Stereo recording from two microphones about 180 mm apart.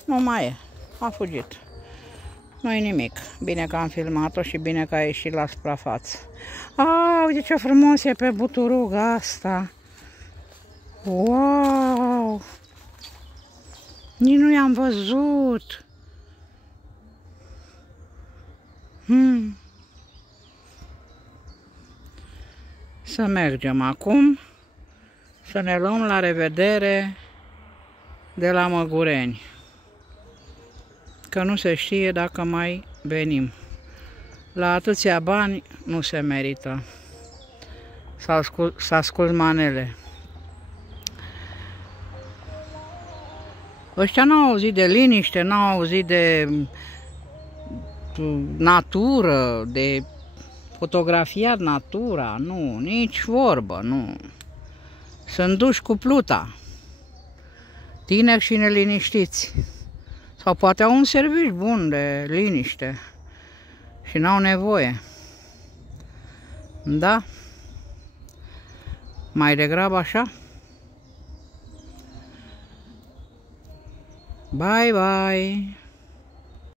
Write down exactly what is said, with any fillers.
Nu mai e. A fugit. Nu-i nimic. Bine că am filmat-o și bine că a ieșit la suprafață. A, uite ce frumos e pe buturuga asta. Wow! Nici nu i-am văzut. Hmm. Să mergem acum. Să ne luăm la revedere de la Măgureni. Că nu se știe dacă mai venim. La atâția bani nu se merită să ascult, să ascult manele. Ăștia n-au auzit de liniște, n-au auzit de natură, de fotografiat natura, nu, nici vorbă, nu. Sunt duși cu pluta, tineri și neliniștiți. Sau poate au un serviciu bun de liniște și n-au nevoie. Da? Mai degrabă așa? Bye, bye!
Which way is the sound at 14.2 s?
Centre (ahead or behind).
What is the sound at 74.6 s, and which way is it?
Speech, 20° left (ahead or behind).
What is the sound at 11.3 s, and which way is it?
Speech, 15° left (ahead or behind).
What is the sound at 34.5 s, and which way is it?
Speech, 5° right (ahead or behind).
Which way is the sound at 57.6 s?
20° left (ahead or behind).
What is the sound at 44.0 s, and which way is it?
Speech, 25° left (ahead or behind).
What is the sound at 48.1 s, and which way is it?
Speech, 35° left (ahead or behind).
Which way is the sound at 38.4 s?
10° left (ahead or behind).